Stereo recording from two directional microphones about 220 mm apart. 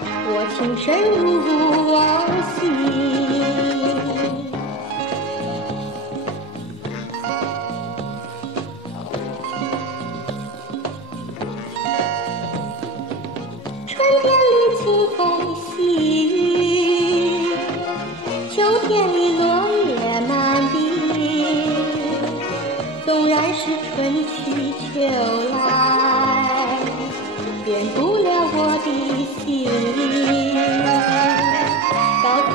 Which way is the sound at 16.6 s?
25° left (ahead or behind).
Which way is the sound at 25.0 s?
25° left (ahead or behind).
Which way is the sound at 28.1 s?
25° left (ahead or behind).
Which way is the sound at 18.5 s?
25° left (ahead or behind).